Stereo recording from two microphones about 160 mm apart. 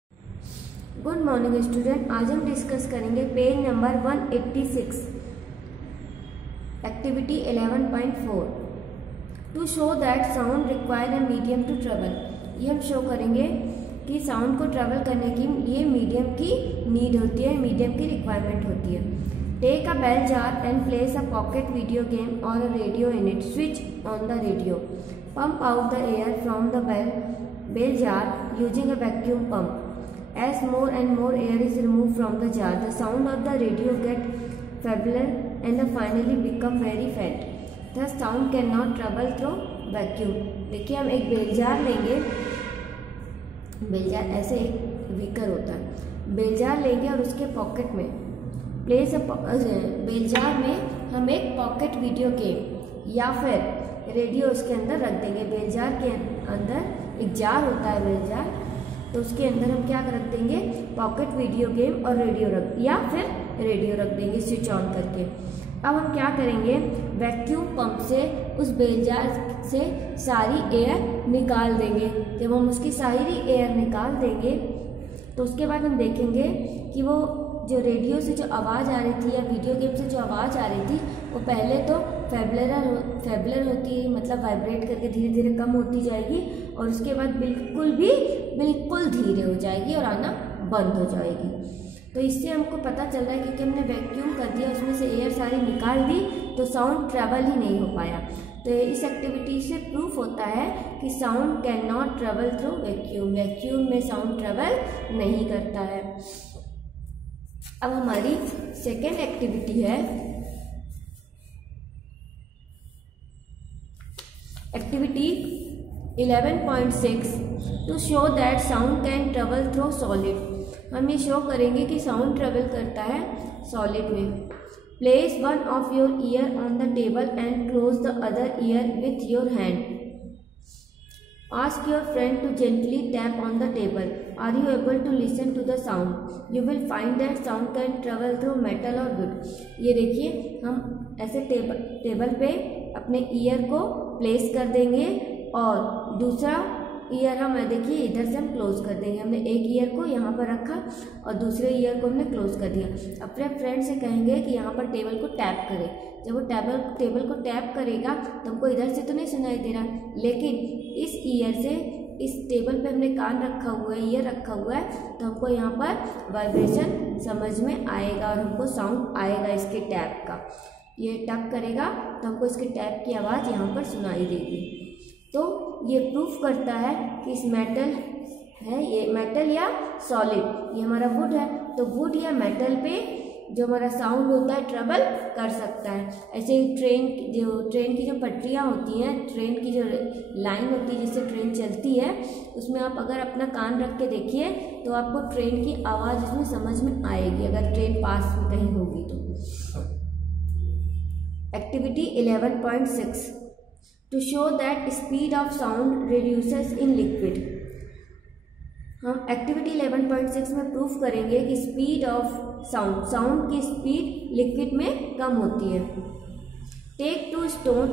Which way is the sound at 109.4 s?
5° right (ahead or behind).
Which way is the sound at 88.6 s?
15° right (ahead or behind).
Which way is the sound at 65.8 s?
10° right (ahead or behind).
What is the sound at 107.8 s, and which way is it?
A woman's voice, 10° right (ahead or behind).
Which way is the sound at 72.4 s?
15° right (ahead or behind).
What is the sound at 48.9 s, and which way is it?
A woman's voice, 10° right (ahead or behind).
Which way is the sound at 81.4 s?
25° right (ahead or behind).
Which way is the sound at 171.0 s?
5° right (ahead or behind).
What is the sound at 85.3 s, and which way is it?
A woman's voice, 10° left (ahead or behind).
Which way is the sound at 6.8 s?
15° right (ahead or behind).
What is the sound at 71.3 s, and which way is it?
A woman's voice, 10° left (ahead or behind).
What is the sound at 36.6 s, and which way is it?
A woman's voice, 10° right (ahead or behind).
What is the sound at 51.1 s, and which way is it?
A woman's voice, 30° right (ahead or behind).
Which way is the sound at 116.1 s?
10° right (ahead or behind).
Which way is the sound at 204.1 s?
Centre (ahead or behind).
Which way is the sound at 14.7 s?
15° right (ahead or behind).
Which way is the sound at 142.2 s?
Centre (ahead or behind).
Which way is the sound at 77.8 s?
20° right (ahead or behind).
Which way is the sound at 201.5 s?
Centre (ahead or behind).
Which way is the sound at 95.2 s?
15° right (ahead or behind).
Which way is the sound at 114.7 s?
10° left (ahead or behind).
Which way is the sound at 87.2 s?
10° right (ahead or behind).